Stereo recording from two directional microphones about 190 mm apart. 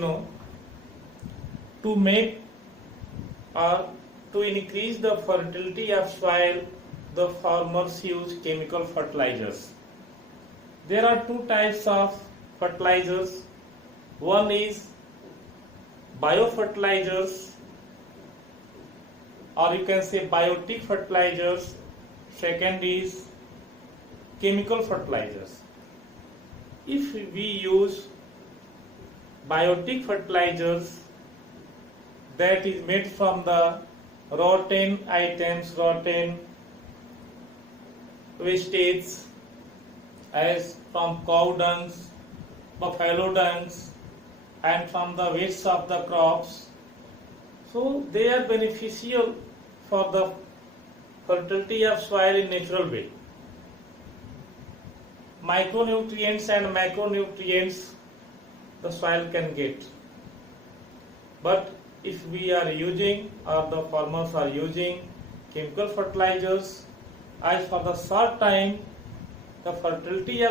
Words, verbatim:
to make or to increase the fertility of soil, the farmers use chemical fertilizers. There are two types of fertilizers. One is biofertilizers, or you can say biotic fertilizers. Second is chemical fertilizers. If we use biotic fertilizers, that is made from the rotten items, rotten wastage, as from cow dung, buffalo dung, and from the waste of the crops. So they are beneficial for the fertility of soil in natural way. Micronutrients and macronutrients the soil can get. But if we are using, or the farmers are using chemical fertilizers, as for the short time the fertility of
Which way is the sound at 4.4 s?
15° right (ahead or behind).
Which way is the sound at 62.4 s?
15° right (ahead or behind).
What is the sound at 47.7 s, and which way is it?
A man's voice, 15° right (ahead or behind).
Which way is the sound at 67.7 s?
25° right (ahead or behind).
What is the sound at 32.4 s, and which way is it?
Mantra, 20° right (ahead or behind).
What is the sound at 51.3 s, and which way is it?
A man's voice, 15° right (ahead or behind).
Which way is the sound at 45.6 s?
35° right (ahead or behind).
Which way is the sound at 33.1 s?
20° right (ahead or behind).